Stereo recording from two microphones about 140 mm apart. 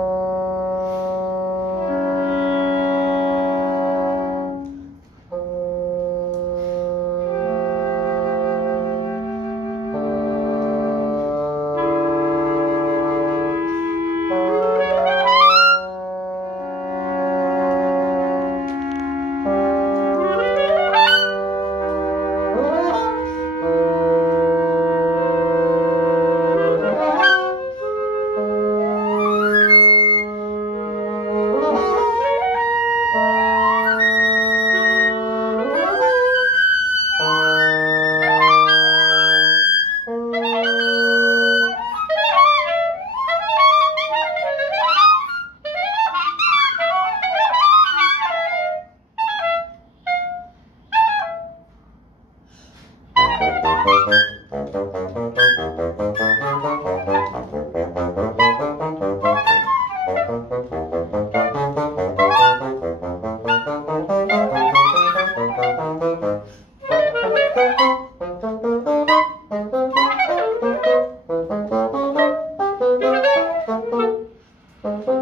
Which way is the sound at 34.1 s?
15° left (ahead or behind).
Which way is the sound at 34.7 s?
10° right (ahead or behind).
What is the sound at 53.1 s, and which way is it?
Music, 10° right (ahead or behind).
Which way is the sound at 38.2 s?
10° right (ahead or behind).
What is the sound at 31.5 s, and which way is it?
Brass instrument, 5° left (ahead or behind).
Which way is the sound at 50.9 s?
15° right (ahead or behind).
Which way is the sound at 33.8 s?
35° left (ahead or behind).